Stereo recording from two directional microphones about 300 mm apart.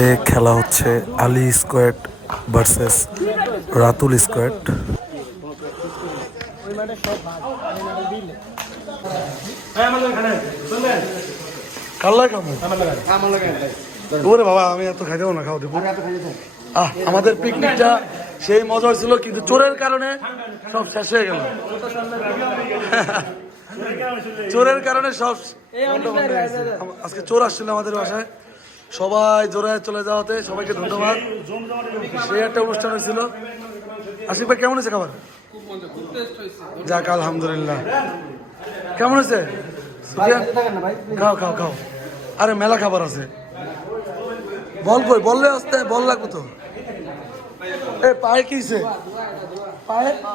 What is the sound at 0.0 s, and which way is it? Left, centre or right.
A man's voice, centre.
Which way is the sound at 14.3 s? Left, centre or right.
Centre.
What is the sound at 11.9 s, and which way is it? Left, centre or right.
Speech, centre.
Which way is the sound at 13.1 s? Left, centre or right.
Right.